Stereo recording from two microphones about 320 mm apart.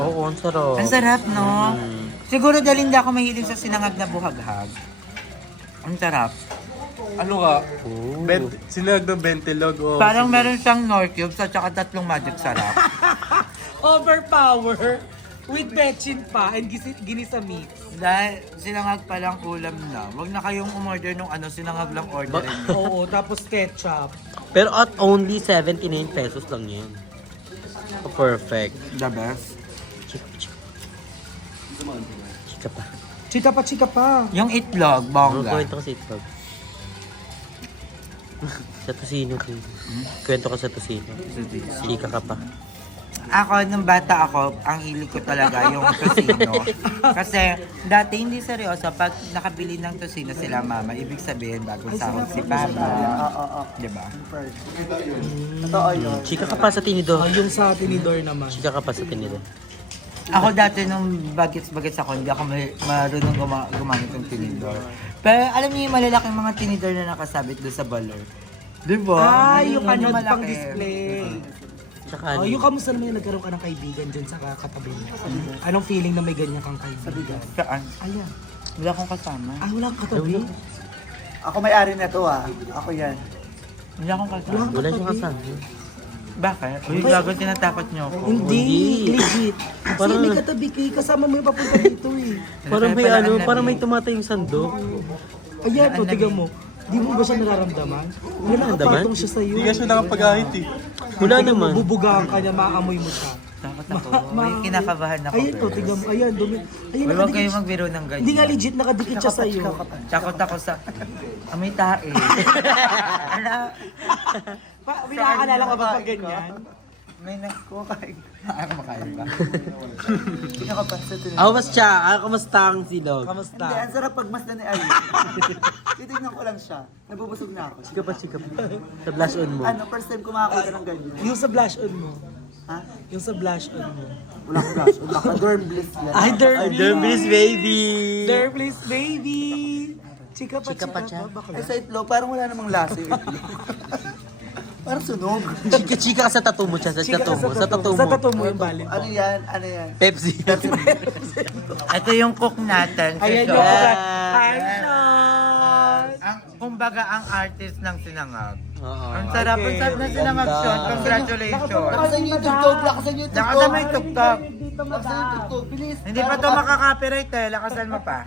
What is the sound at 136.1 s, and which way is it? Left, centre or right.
Speech, centre.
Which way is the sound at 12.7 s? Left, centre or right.
Left.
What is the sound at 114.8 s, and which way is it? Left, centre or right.
Snicker, left.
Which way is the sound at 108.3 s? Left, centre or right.
Left.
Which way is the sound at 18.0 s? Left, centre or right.
Centre.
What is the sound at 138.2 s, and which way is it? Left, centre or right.
A man's voice, centre.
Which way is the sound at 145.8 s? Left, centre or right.
Centre.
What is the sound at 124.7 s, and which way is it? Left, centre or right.
Snicker, centre.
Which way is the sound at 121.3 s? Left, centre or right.
Centre.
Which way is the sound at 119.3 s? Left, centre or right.
Centre.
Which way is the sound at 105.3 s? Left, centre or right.
Left.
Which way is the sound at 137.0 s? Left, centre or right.
Centre.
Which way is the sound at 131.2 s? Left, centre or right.
Centre.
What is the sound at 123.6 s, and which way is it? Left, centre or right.
A woman's voice, centre.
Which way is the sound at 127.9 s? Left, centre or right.
Centre.